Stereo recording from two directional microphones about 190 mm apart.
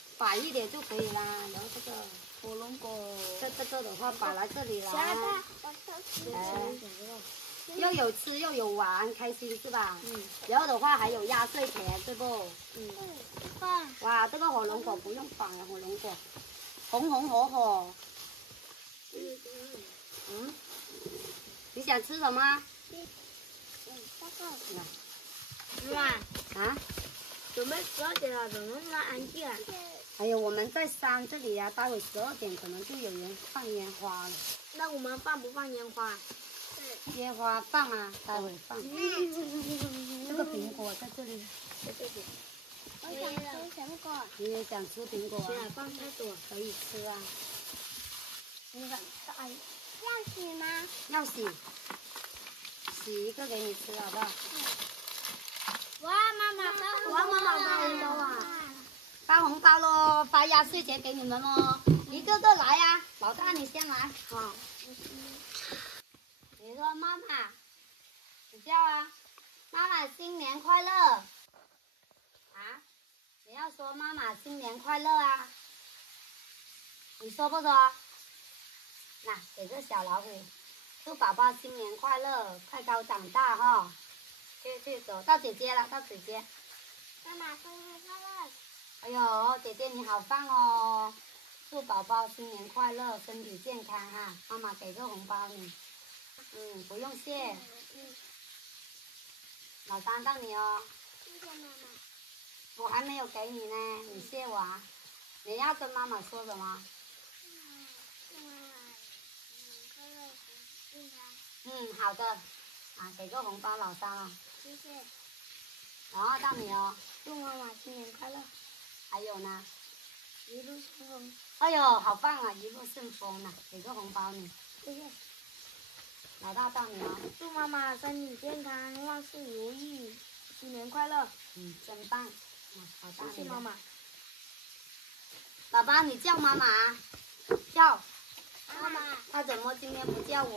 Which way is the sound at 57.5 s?
25° right (ahead or behind).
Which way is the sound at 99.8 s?
20° right (ahead or behind).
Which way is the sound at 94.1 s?
25° right (ahead or behind).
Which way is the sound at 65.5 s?
Centre (ahead or behind).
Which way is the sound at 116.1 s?
30° right (ahead or behind).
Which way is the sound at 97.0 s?
15° right (ahead or behind).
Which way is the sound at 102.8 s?
15° right (ahead or behind).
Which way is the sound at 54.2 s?
Centre (ahead or behind).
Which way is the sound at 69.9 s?
15° right (ahead or behind).